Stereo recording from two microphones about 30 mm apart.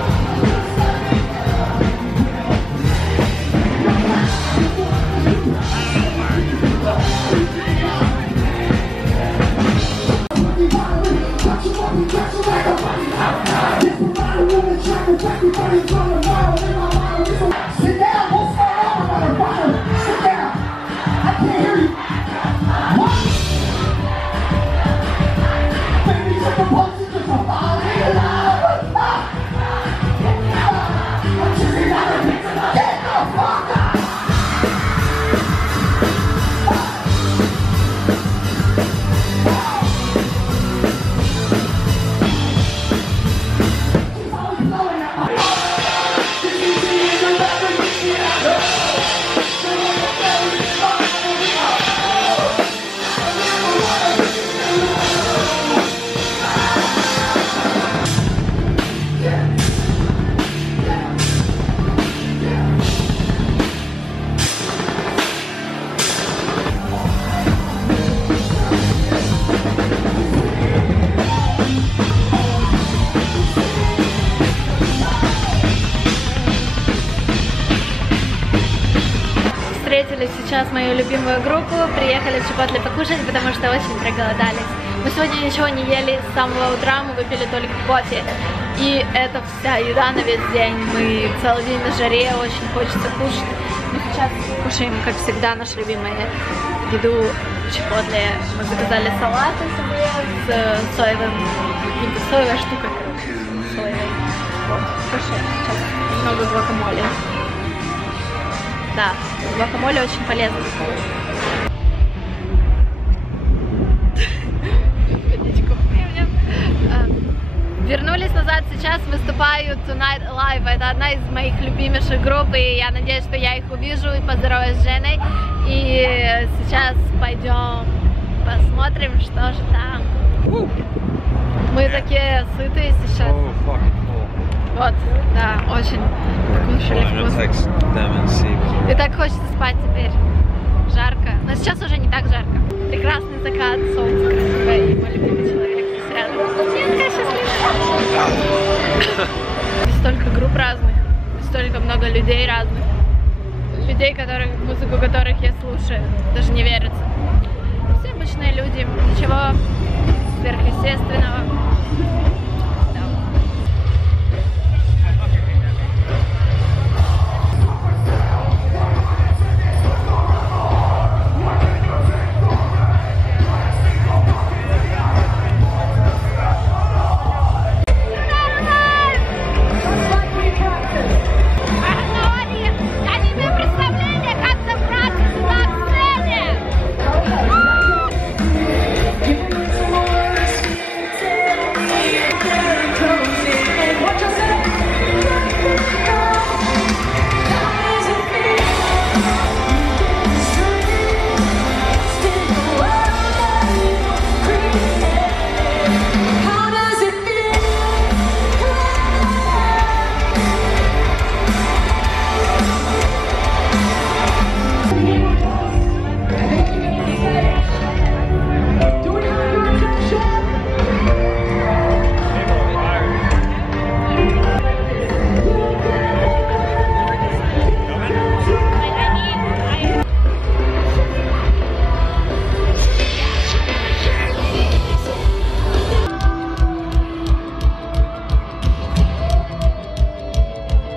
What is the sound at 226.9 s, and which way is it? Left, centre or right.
Music, left.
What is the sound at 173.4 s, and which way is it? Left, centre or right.
Music, left.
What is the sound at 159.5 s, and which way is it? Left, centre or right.
Vehicle, left.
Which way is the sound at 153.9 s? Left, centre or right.
Centre.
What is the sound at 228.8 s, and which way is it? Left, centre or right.
Music, left.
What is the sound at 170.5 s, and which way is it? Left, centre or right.
Music, centre.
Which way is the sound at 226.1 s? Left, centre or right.
Left.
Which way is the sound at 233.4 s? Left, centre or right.
Centre.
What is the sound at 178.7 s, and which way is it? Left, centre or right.
Music, centre.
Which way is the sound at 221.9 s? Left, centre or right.
Left.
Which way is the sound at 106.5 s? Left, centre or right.
Centre.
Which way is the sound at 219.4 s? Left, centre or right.
Centre.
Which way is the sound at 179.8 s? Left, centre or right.
Left.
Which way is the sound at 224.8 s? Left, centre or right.
Left.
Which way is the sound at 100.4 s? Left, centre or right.
Centre.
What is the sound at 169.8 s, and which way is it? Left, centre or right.
Vehicle, left.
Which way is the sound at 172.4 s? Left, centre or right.
Left.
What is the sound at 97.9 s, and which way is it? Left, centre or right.
Speech, centre.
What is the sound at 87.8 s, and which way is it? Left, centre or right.
Speech, centre.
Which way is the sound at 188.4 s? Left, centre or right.
Left.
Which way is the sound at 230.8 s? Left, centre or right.
Centre.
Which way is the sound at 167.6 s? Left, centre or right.
Left.